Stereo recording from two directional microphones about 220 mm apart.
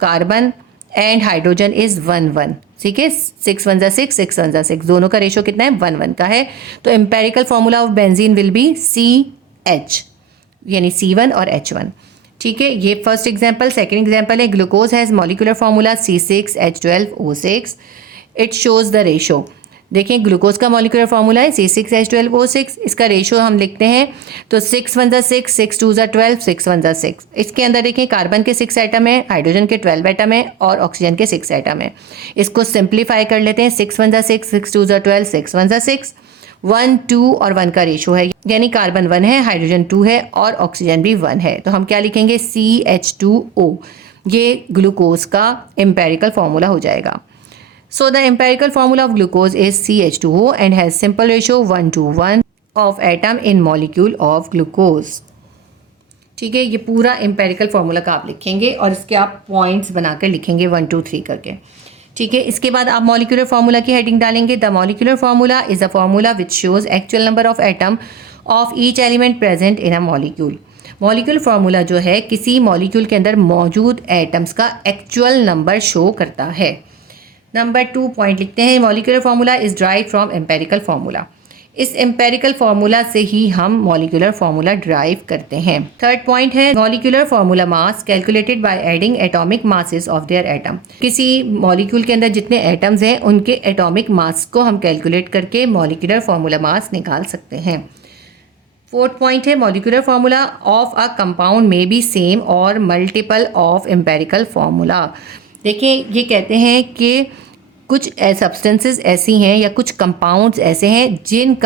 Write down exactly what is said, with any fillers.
Carbon and hydrogen is one one, ठीक है, six one जा सिक्स, सिक्स वन जा सिक्स, दोनों का रेशो कितना है, वन वन का है। तो empirical formula of benzene will B C H, यानी सी वन और एच वन, ठीक है। ये फर्स्ट एग्जाम्पल। सेकेंड एग्जाम्पल है glucose has molecular formula C six H twelve O six, it shows the ratio. देखें ग्लूकोज का मॉलिक्यूलर फॉर्मूला है C six H twelve O six, इसका रेशो हम लिखते हैं तो सिक्स वन जा सिक्स, सिक्स टू जा ट्वेल्व, सिक्स वन जा सिक्स। इसके अंदर देखें कार्बन के सिक्स एटम है, हाइड्रोजन के ट्वेल्व एटम है और ऑक्सीजन के सिक्स एटम है। इसको सिंप्लीफाई कर लेते हैं, सिक्स वन जा सिक्स, सिक्स टू जा ट्वेल्व, सिक्स वन जा सिक्स, वन टू और वन का रेशो है, यानी कार्बन वन है, हाइड्रोजन टू है और ऑक्सीजन भी वन है। तो हम क्या लिखेंगे, सी एच टू ओ, ये ग्लूकोज का एम्पेरिकल फॉर्मूला हो जाएगा। So the empirical formula of glucose is C H two O and has simple ratio one to one of atom in molecule of glucose. ठीक है, ये पूरा empirical formula का आप लिखेंगे और इसके आप points बनाकर लिखेंगे वन टू थ्री करके, ठीक है। इसके बाद आप molecular formula की heading डालेंगे, the molecular formula is a formula which shows actual number of atom of each element present in a molecule. Molecule formula जो है किसी मॉलिक्यूल के अंदर मौजूद एटम्स का एक्चुअल नंबर शो करता है। नंबर टू पॉइंट लिखते हैं, molecular formula is drive from empirical formula. इस एम्पेरिकल फार्मूला से ही हम मॉलिक्यूलर फार्मूला ड्राइव करते हैं। थर्ड पॉइंट है molecular formula mass calculated by adding atomic masses of their atom. किसी मॉलिक्यूल के अंदर जितने एटम्स हैं उनके एटॉमिक मास को हम कैलकुलेट करके मॉलिक्यूलर फार्मूला मास निकाल सकते हैं। फोर्थ पॉइंट है molecular formula of a compound may be same और मल्टीपल ऑफ एम्पेरिकल फार्मूला। देखिए ये कहते हैं कि कुछ सब्सटेंसेस ऐसी हैं या कुछ कंपाउंड्स ऐसे हैं जिनका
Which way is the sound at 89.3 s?
40° right (ahead or behind).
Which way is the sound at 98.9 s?
50° right (ahead or behind).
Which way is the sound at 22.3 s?
45° right (ahead or behind).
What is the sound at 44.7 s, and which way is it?
Speech, 45° right (ahead or behind).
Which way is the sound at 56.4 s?
45° right (ahead or behind).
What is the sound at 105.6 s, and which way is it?
A woman's voice, 30° right (ahead or behind).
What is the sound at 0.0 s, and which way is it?
A woman's voice, 45° right (ahead or behind).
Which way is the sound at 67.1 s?
40° right (ahead or behind).